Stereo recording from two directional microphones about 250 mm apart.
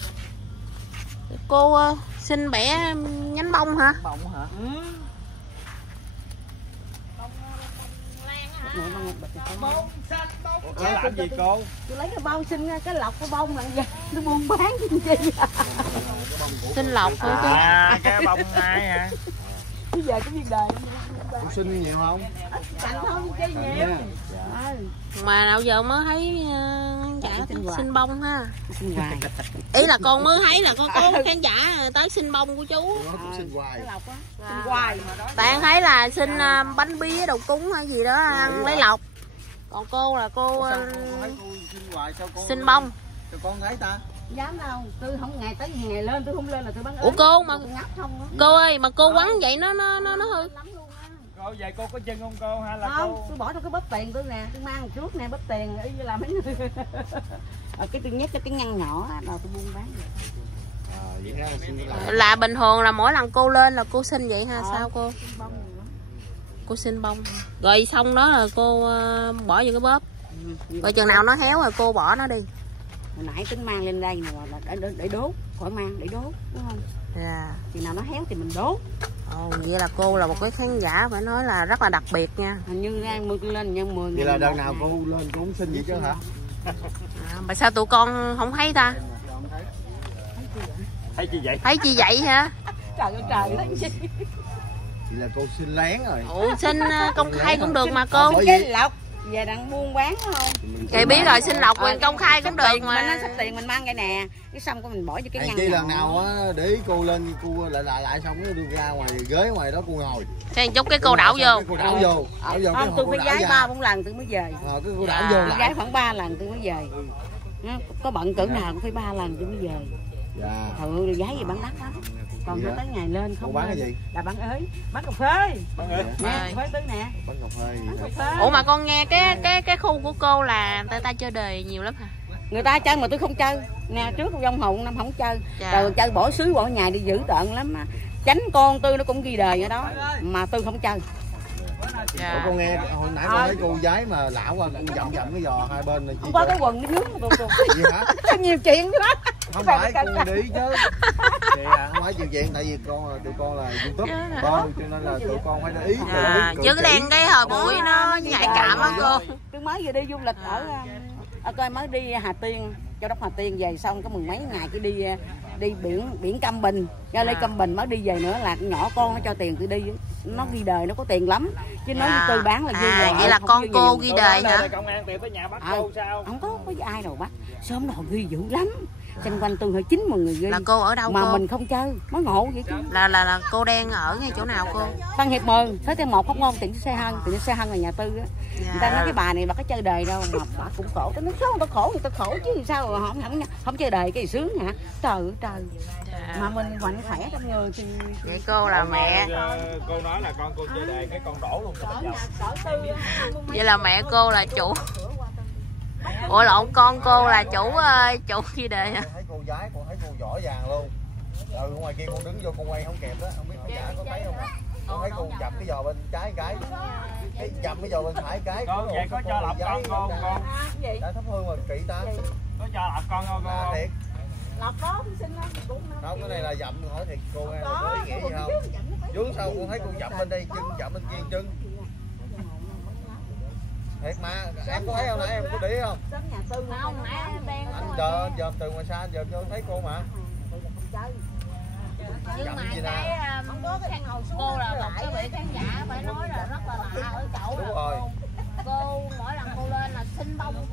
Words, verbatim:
Cô xin bẻ nhánh bông hả? Bông hả? Ừ. Bông xanh bông. Cô làm gì cô? Tôi lấy cái bông xin cái lọc của bông là gì? Nó buôn bán gì vậy? Xin lọc hả chứ? À, cái bông ai hả? Bây giờ cái viên đời cô xin nhiều không? Cạnh không chơi nhiều. Mà nào giờ mới thấy uh, dạ xin bông ha. Xin hoài. Ý là con mới thấy là có có khán giả tới xin bông của chú. Xin hoài. Xin hoài. Bạn thấy là xin uh, bánh bía đầu cúng hay gì đó ăn lấy lọc. Còn cô là cô uh, xin, hoài, sao con xin bông. Sao con thấy ta? Dám đâu, tôi không ngày tới ngày lên tôi không lên là tôi bán. Ủa cô mà cô ơi mà cô quán vậy nó nó nó nó hư. Cô vậy cô có chân không cô hay là không, cô... tôi bỏ trong cái bóp tiền tôi nè, tôi mang trước nè bóp tiền ý như là mấy người. Ở cái tôi nhét cho cái ngăn nhỏ rồi tôi buôn bán vậy. À, vậy ha, xin là bình thường là mỗi lần cô lên là cô xin vậy ha? À, sao cô? Xin bông cô xin bông. Rồi xong đó là cô uh, bỏ vô cái bóp. Ừ, rồi chừng nào nó héo rồi cô bỏ nó đi. Hồi nãy tính mang lên đây mà là để, để, để đốt, khỏi mang để đốt đúng không? Yeah. Thì nào nó héo thì mình đốt. Ồ, vậy là cô là một cái khán giả phải nói là rất là đặc biệt nha. Hình như ra lên nhân mười. Vậy là đợt nào cô lên cô cũng xin vậy chứ hả? À, mà sao tụi con không thấy ta? Thấy chi vậy? Thấy chi vậy hả? Trời ơi trời thấy chi? Vậy là cô xin lén rồi. Ủa xin công khai cũng được mà cô. Cái lọc về đang buôn bán không? Chị biết rồi, xin lọc quyền công khai cũng được mà. Nó xách tiền mình mang cái nè, cái xong cái mình bỏ cho cái ngăn. Chi lần nào á để ý cô lên cô lại lại lại xong nó đưa ra ngoài ghế ngoài đó cô ngồi. Xem chút cái cô đảo vô. Cô đảo vô. Đảo vô. Không, tôi phải giái ba bốn lần tôi mới về. Ờ cái cô đảo vô lại. Giái khoảng ba lần tôi mới về. Có bận cỡ nào cũng phải ba lần tôi mới về. Dạ. Thử giái gì bán đắt lắm. Còn nó tới ngày lên không bán cái gì? Là bán ới, bán cà phê. Bán ới. Nè, phê tứ nè. Bán cà phê. Bán cà phê. Ủa mà con nghe cái cái cái khu của cô là người ta chơi đời nhiều lắm hả? Người ta chơi mà tôi không chơi. Nè trước dông hồn năm không chơi. Dạ. Rồi chơi bỏ xứ bỏ nhà đi dữ tợn lắm á. Tránh con tôi nó cũng ghi đời ở đó mà tôi không chơi. Dạ. Ủa, con nghe hồi nãy con thấy cô gái mà lão qua con dậm dậm cái giò hai bên này chị. Không có cái quần cái nướng mà cô. Gì hả? Nhiều chuyện đó. Không phải con đi chứ. Thì à, không phải nhiều chuyện tại vì con tụi con là YouTube con cho nên là tụi con phải để ý. À, chứ đang cái hồi buổi nó nhạy cảm á cô. Tôi mới vừa đi du lịch ở ở coi mới đi Hà Tiên, Châu Đốc Hà Tiên về xong có mười mấy ngày cứ đi đi biển biển Cam Bình, ra Lê Cam Bình mới đi về nữa là nhỏ con nó cho tiền tôi đi, nó ghi đời nó có tiền lắm chứ nói à, tôi bán là dư à, vậy là con cô ghi đời hả? Công an tìm tới nhà bắt à, cô sao? Không có có ai đâu bắt, sớm nào ghi dữ lắm. Xung quanh tôi hơi chín mọi người ghi. Là cô ở đâu mà cô? Mình không chơi, mới ngộ vậy chứ. Là là là cô đang ở ngay chỗ nào cô? Phan Hiệp Mường, Thế Thiên một Hóc Môn, tiệm xe Hân, tiệm xe Hân là nhà Tư á. Dạ. Người ta nói cái bà này bà có chơi đời đâu mà bà cũng khổ, tôi nói số người ta khổ người ta khổ chứ sao mà không không không chơi đời cái gì sướng hả? Trời ơi trời. Dạ. Mà mình mạnh khỏe trong người thì vậy cô là mẹ. Cô nói là con cô chơi đời cái con đổ luôn cho vậy là mẹ cô là chủ. Ủa lộn con cô là chủ uh, chủ gì đề hả? Thấy cô gái con thấy cô rõ ràng luôn. Ừ ngoài kia con đứng vô con quay không kẹp đó, không biết khán giả có thấy không ạ? Con thấy cô chậm cái giò bên trái cái, cái chậm cái giò bên phải cái. Con vậy có cho lọc con con con. Đã thấp hơn mà kỹ ta. Có cho lọc con không con? Thiệt. Lọc đó cũng xin đó. Đâu cái này là dậm hỏi thiệt cô nghe có ý nghĩa gì không? Vướng sau con thấy cô chậm bên đây chân chậm bên kia chân. Thiệt mà, em có thấy không nãy em có để ý không? Không, nãy anh chờ dòm từ ngoài xa anh dòm vô thấy cô mà. Nhưng mà cái cô là một cái vị khán giả phải nói là rất là lạ ở chỗ là cô, cô mỗi lần cô lên là xin bông.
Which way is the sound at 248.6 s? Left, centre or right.
Centre.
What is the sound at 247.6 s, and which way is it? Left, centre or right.
Speech, centre.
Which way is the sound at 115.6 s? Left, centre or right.
Centre.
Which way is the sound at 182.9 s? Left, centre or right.
Centre.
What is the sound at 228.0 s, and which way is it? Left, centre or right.
Vehicle, centre.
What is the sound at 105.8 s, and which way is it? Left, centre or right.
Speech, right.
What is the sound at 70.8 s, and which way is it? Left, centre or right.
Speech, centre.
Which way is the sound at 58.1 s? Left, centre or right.
Left.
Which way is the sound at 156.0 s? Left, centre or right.
Centre.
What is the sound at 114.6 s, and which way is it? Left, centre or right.
Speech, right.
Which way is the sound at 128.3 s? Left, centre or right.
Centre.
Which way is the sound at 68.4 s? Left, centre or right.
Right.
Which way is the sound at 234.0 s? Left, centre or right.
Centre.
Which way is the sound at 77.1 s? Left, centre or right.
Centre.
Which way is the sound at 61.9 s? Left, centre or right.
Centre.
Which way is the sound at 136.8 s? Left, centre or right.
Centre.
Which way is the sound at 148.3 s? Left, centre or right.
Centre.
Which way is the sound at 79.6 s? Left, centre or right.
Centre.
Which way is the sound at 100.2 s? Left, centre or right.
Centre.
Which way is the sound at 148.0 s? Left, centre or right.
Centre.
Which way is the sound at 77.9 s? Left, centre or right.
Centre.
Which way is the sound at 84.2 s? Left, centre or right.
Right.